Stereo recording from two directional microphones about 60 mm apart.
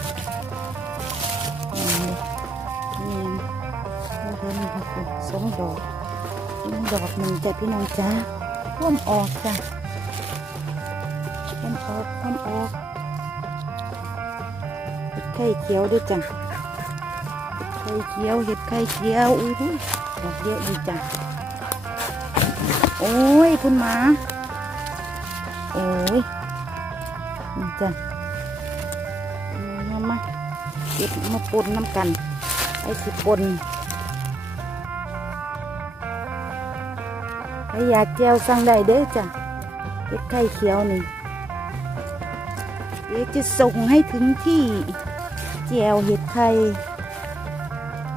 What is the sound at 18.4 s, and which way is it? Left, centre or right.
Speech, centre.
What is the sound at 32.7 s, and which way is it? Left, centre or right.
Speech, right.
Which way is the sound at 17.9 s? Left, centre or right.
Right.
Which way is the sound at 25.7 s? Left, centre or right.
Right.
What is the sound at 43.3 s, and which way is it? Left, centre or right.
Speech, centre.